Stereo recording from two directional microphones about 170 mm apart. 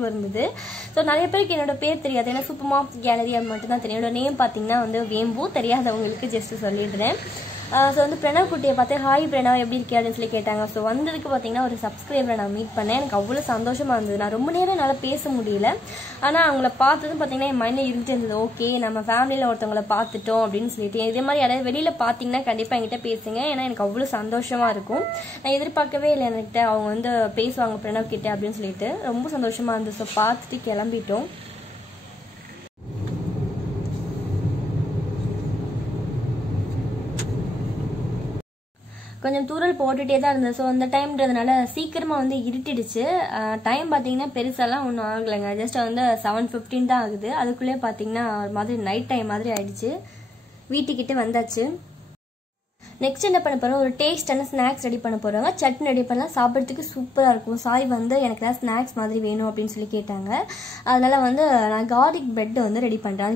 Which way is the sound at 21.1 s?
5° left (ahead or behind).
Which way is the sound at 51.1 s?
20° left (ahead or behind).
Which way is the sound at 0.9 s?
10° left (ahead or behind).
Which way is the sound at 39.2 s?
5° right (ahead or behind).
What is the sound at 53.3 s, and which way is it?
A woman's voice, 20° left (ahead or behind).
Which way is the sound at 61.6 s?
20° left (ahead or behind).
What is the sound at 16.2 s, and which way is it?
A woman's voice, 10° left (ahead or behind).